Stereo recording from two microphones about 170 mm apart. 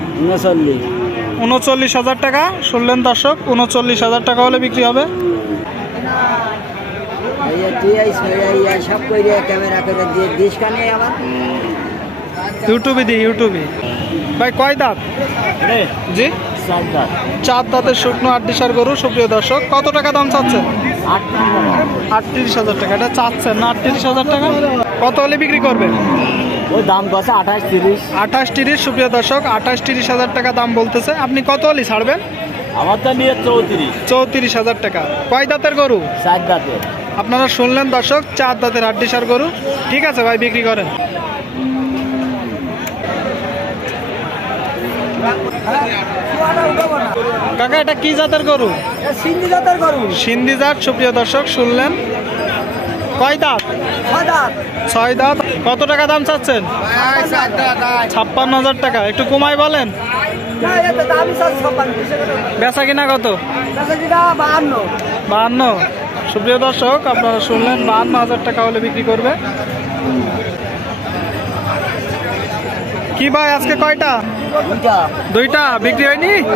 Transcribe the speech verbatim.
উনচল্লিশ উনচল্লিশ হাজার টাকা শুনলেন দর্শক, উনচল্লিশ হাজার টাকা হলে বিক্রি হবে। ইউটিউবে দি ইউটিউবে ভাই কয় দাঁত? জি চার দাঁত। চার দাঁতের শুকনো আটডিসার গরু। সুপ্রিয় দর্শক, কত টাকা দাম চাচ্ছেন? আটত্রিশ হাজার টাকা। এটা চাচ্ছেন না আটত্রিশ হাজার টাকা? কত হলে বিক্রি করবেন? ওই দাম কত? আঠাশ তিরিশ। আঠাশ তিরিশ। সুপ্রিয় দর্শক, আঠাশ তিরিশ হাজার টাকা দাম বলতেছে। আপনি কত হলে ছাড়বেন? আমার তো নিয়ে চৌত্রিশ। চৌত্রিশ হাজার টাকা। কয় দাঁতের গরু? চার দাঁতের। আপনারা শুনলেন দর্শক, চার দাঁতের আটডিসার গরু। ঠিক আছে ভাই, বিক্রি করেন। কাকা এটা কি জাতের গরু? সিন্ধি জাতের গরু। সিন্ধি জাত। সুপ্রিয় দর্শক শুনলেন। কয় দাঁত? ছয় দাঁত। ছয় দাঁত। কত টাকা দাম চাচ্ছেন? ছাপ্পান্ন হাজার টাকা। একটু কমাই বলেন। বেচা কিনা কত? বাহান্ন। সুপ্রিয় দর্শক আপনারা শুনলেন, বাহান্ন হাজার টাকা হলে বিক্রি করবে। কি ভাই আজকে কয়টা? দুইটা। বিক্রি হয়নি?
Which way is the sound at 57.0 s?
25° right (ahead or behind).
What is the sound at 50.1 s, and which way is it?
Speech, centre (ahead or behind).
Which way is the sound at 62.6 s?
10° right (ahead or behind).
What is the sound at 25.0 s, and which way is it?
Speech, 10° right (ahead or behind).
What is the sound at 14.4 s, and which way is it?
Speech, 10° right (ahead or behind).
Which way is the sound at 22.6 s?
15° right (ahead or behind).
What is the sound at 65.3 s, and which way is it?
Speech, 10° right (ahead or behind).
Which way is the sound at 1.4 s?
10° right (ahead or behind).